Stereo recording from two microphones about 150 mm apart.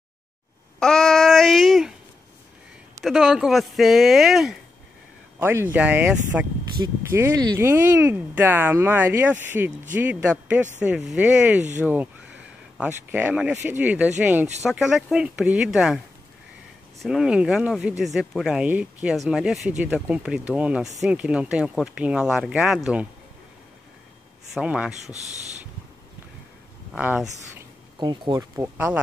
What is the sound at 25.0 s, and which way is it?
Speech, 50° right (ahead or behind).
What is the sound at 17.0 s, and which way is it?
Speech, 5° right (ahead or behind).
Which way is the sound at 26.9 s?
5° right (ahead or behind).